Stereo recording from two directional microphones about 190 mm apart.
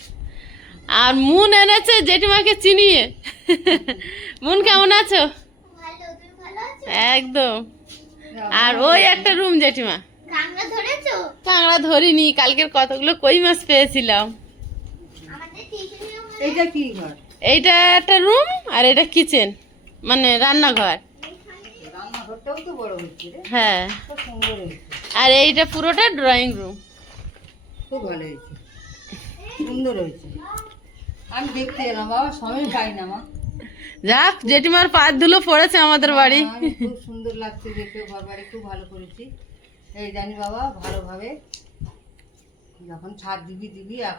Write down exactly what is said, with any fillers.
আর moon এনেছে জেঠিমাকে চিনিয়ে। Moon কেমন আছো? একদম। আর ওই একটা রুম জেঠিমা। কাঁকড়া ধরেছো? কাঁকড়া ধরিনি, কালকের কতগুলো কই মাছ পেয়েছিলাম। এইটা কি ঘর? এইটা একটা রুম আর এটা কিচেন, মানে রান্নাঘর। রান্নাঘরটাও তো বড় হচ্ছে রে। হ্যাঁ, খুব সুন্দর হয়েছে। আর এইটা পুরোটা ড্রয়িং রুম। খুব ভালো হয়েছে, সুন্দর হয়েছে। আমি দেখতে এলাম, বাবা সময় পাই না মা। যাক, জেঠিমার পায়ের ধুলো পড়েছে আমাদের বাড়ি। খুব সুন্দর লাগছে দেখে, ঘর বাড়ি খুব ভালো করেছি। এই জানি বাবা ভালোভাবে যখন ছাদ দিবি দিবি এখন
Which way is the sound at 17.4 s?
10° left (ahead or behind).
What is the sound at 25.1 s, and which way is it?
Speech, 5° left (ahead or behind).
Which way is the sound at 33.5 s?
15° left (ahead or behind).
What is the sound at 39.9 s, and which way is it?
A woman's voice, 15° left (ahead or behind).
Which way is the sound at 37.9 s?
10° left (ahead or behind).